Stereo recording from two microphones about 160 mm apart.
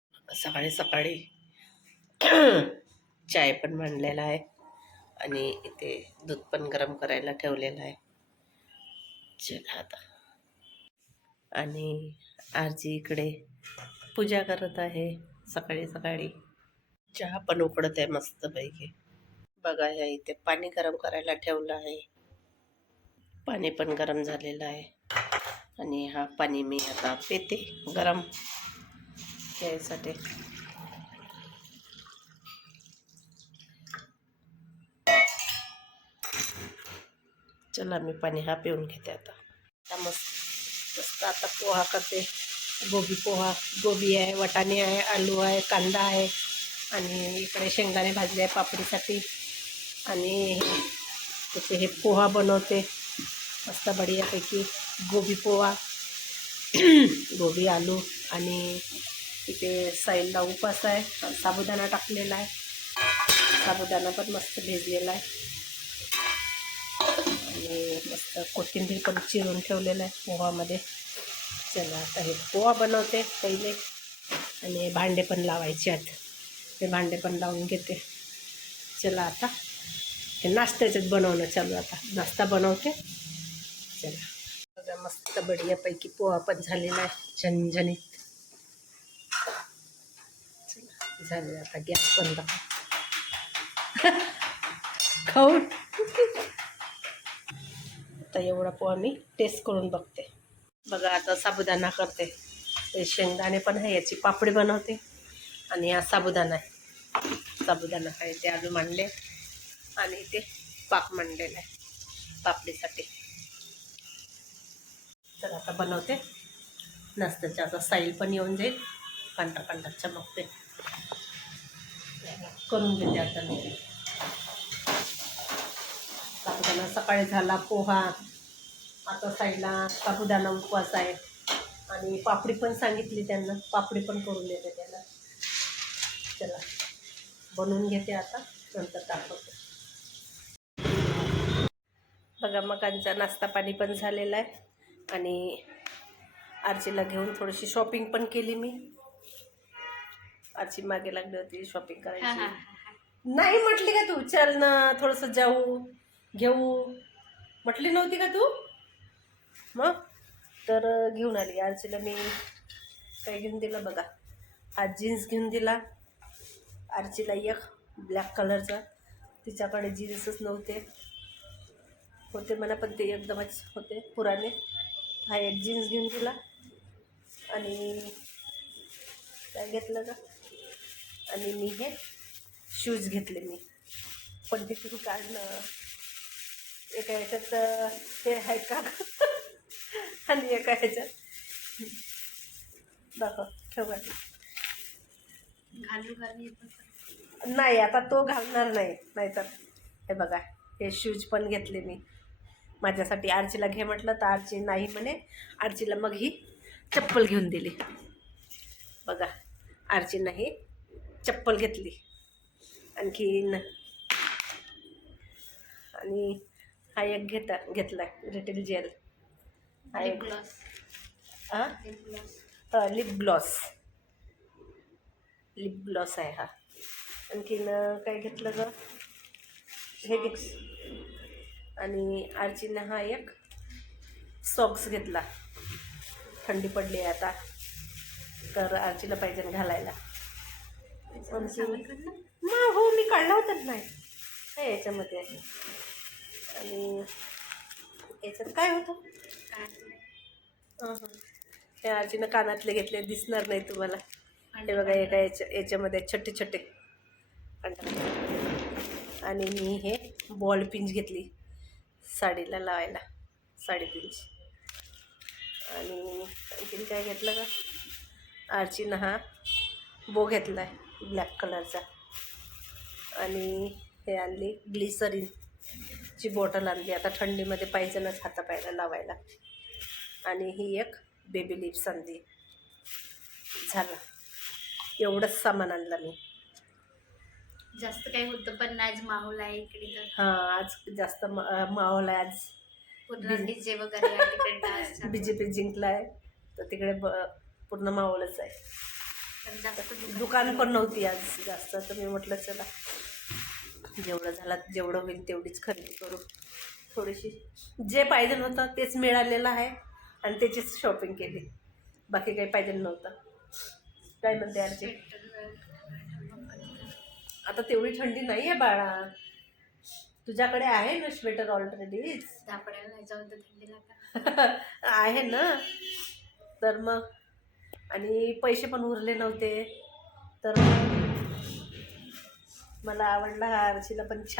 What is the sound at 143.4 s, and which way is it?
A woman's voice, 5° left (ahead or behind).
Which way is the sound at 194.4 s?
5° right (ahead or behind).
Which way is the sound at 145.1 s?
20° left (ahead or behind).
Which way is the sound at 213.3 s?
Centre (ahead or behind).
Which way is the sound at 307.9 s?
15° left (ahead or behind).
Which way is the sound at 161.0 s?
10° left (ahead or behind).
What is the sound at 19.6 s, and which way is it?
Speech, 10° right (ahead or behind).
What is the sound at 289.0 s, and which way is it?
A woman's voice, 15° right (ahead or behind).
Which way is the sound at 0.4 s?
Centre (ahead or behind).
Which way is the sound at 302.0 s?
25° left (ahead or behind).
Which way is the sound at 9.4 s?
Centre (ahead or behind).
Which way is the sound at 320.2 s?
20° left (ahead or behind).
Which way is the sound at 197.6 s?
15° left (ahead or behind).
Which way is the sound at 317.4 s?
20° left (ahead or behind).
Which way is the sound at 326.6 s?
15° left (ahead or behind).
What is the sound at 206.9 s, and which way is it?
Speech, 10° right (ahead or behind).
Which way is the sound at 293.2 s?
25° right (ahead or behind).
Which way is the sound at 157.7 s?
40° left (ahead or behind).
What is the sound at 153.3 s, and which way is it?
A woman's voice, 20° left (ahead or behind).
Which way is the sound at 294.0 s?
20° left (ahead or behind).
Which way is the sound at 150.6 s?
15° left (ahead or behind).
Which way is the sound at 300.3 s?
15° left (ahead or behind).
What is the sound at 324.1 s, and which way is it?
A woman's voice, 25° left (ahead or behind).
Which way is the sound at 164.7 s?
20° left (ahead or behind).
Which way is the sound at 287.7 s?
45° right (ahead or behind).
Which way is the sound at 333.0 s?
20° left (ahead or behind).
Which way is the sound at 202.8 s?
10° left (ahead or behind).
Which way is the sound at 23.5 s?
Centre (ahead or behind).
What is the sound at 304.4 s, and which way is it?
A woman's voice, 15° left (ahead or behind).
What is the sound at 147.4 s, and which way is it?
A woman's voice, 20° left (ahead or behind).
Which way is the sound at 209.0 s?
5° left (ahead or behind).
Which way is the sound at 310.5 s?
20° left (ahead or behind).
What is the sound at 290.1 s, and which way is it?
Speech, 25° left (ahead or behind).